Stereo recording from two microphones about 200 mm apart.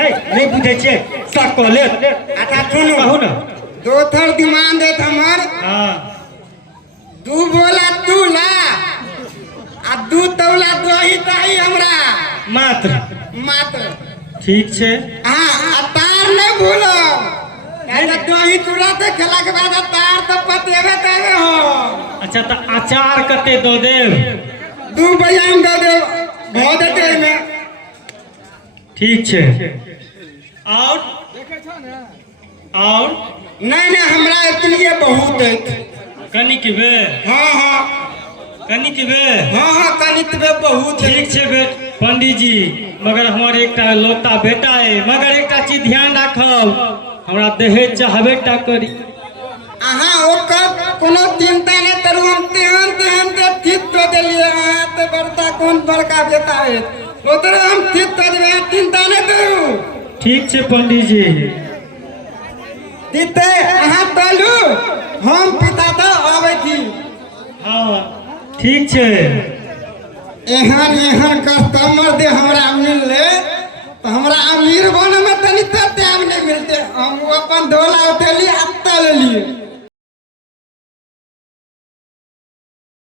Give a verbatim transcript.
नहीं पूछे छे सकले अच्छा सुनो कहू ना दो थर दिमाग दे हमर हां दू बोला तूला आ दू तौला दोही ताई हमरा मात्र मात्र ठीक छे हां तार नहीं भूलो काहे दोही चूड़ा ते खेला के बाद तार तो पतेवे तावे हो अच्छा त अचार कते दो देव दू बयान दे दे भो देते में ठीक छे और देखे छ ना और नहीं नहीं हमरा इतनी बहुत है कनी के बे हां हां कनी के बे हां हां कनी के बहुत है ठीक छे बे पंडित जी मगर हमर एकटा लोटा बेटा है मगर एकटा चीज ध्यान राखब हमरा दहेज चाहबे टा करी आहा ओकर कोनो चिंता नै करू हम तेहन तेहन ते ठीक कर देलिए हां ते बड़का कोन बड़का बेटा है ओतरे हम ठीक कर देबे चिंता नै करू ठीक छे पंडित जी दिते आहा तलू हम पिता तो आवे छी हां ठीक छे एहन एहन कस्टमर दे हमरा मिलले तो हमरा अमीर बने में तनी त टाइम नहीं मिलते हम अपन ढोला उठेली हत्ता लेली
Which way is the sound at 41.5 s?
60° left (ahead or behind).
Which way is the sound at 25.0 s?
65° left (ahead or behind).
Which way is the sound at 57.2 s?
60° left (ahead or behind).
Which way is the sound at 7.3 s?
55° left (ahead or behind).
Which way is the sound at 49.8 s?
60° left (ahead or behind).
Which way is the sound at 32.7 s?
65° left (ahead or behind).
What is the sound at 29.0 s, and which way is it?
A man's voice, 65° left (ahead or behind).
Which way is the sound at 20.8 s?
60° left (ahead or behind).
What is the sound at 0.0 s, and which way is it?
A man's voice, 55° left (ahead or behind).